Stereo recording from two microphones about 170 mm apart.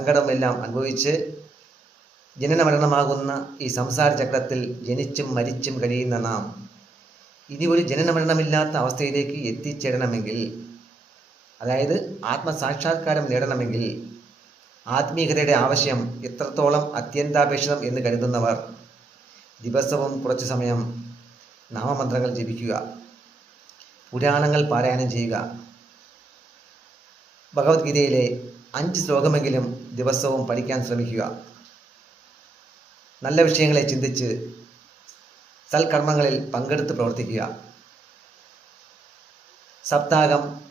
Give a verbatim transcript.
സങ്കടമെല്ലാം അനുഭവിച്ച് ജനന മരണമാകുന്ന ഈ സംസാര ചക്രത്തിൽ ജനിച്ചും മരിച്ചും കഴിയുന്ന നാം ഇനി ഒരു ജനന മരണമില്ലാത്ത അവസ്ഥയിലേക്ക് എത്തിച്ചേരണമെങ്കിൽ, അതായത് ആത്മസാക്ഷാത്കാരം നേടണമെങ്കിൽ ആത്മീയതയുടെ ആവശ്യം എത്രത്തോളം അത്യന്താപേക്ഷിതം എന്ന് കരുതുന്നവർ ദിവസവും കുറച്ച് സമയം നാമമന്ത്രങ്ങൾ ജപിക്കുക, പുരാണങ്ങൾ പാരായണം ചെയ്യുക, ഭഗവത്ഗീതയിലെ അഞ്ച് ശ്ലോകമെങ്കിലും ദിവസവും പഠിക്കാൻ ശ്രമിക്കുക, നല്ല വിഷയങ്ങളെ ചിന്തിച്ച് സൽക്കർമ്മങ്ങളിൽ പങ്കെടുത്ത് പ്രവർത്തിക്കുക. സപ്താഹം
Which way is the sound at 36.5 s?
Centre (ahead or behind).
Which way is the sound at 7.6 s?
10° left (ahead or behind).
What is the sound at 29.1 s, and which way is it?
A man's voice, 10° left (ahead or behind).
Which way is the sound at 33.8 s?
45° right (ahead or behind).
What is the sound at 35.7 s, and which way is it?
A man's voice, 10° left (ahead or behind).